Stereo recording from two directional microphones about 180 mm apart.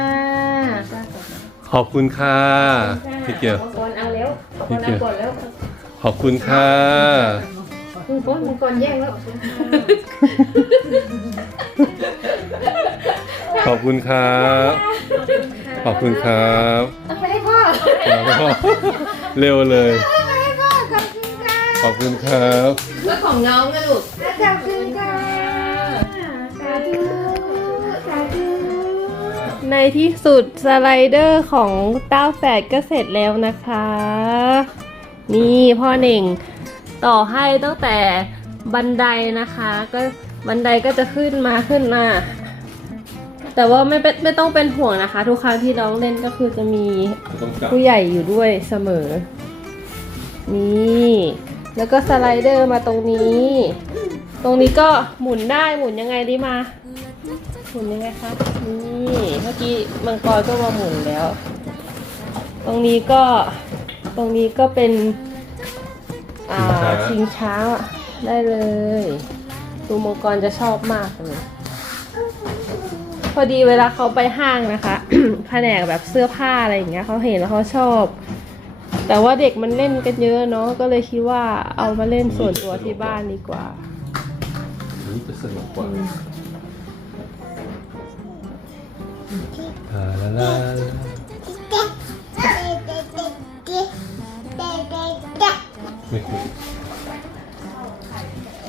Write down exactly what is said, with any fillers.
ขอบคุณค่ะพี่เกียวมังกรเอาแล้วมังกรเอาก่อนแล้วขอบคุณค่ะมังกรมังกรแย่งแล้วขอบคุณครับขอบคุณครับเอาไปให้พ่อเร็วเลยขอบคุณครับแล้วของน้องนะลูกขอบคุณค่ะสาธุสาธุในที่สุดสไลเดอร์ของเต้าแฝดก็เสร็จแล้วนะคะนี่พ่อเน่งต่อให้ตั้งแต่บันไดนะคะก็บันไดก็จะขึ้นมาขึ้นมาแต่ว่าไม่เป็นไม่ต้องเป็นห่วงนะคะทุกครั้งที่น้องเล่นก็คือจะมีผู้ใหญ่อยู่ด้วยเสมอนี่แล้วก็สไลเดอร์มาตรงนี้ตรงนี้ก็หมุนได้หมุนยังไงดีมาหมุนยังไงคะนี่เมื่อกี้มังกรก็มาหมุนแล้วตรงนี้ก็ตรงนี้ก็เป็นอ่าชิงช้าได้เลยดูมังกรจะชอบมากเลยพอดีเวลาเขาไปห้างนะคะ แผนกแบบเสื้อผ้าอะไรอย่างเงี้ยเขาเห็นแล้วเขาชอบแต่ว่าเด็กมันเล่นกันเยอะเนาะก็เลยคิดว่าเอามาเล่นส่วนตัวที่บ้านดีกว่านี่จะสนุกกว่าลาลาไม่คุย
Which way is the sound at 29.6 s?
10° left (ahead or behind).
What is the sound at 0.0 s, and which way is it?
Music, 65° left (ahead or behind).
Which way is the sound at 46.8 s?
Centre (ahead or behind).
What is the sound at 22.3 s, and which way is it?
Speech, centre (ahead or behind).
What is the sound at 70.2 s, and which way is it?
Speech, 5° right (ahead or behind).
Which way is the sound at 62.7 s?
Centre (ahead or behind).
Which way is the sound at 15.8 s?
10° left (ahead or behind).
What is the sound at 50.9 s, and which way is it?
A woman's voice, 10° right (ahead or behind).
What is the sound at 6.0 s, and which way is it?
Speech, centre (ahead or behind).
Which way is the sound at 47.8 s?
15° right (ahead or behind).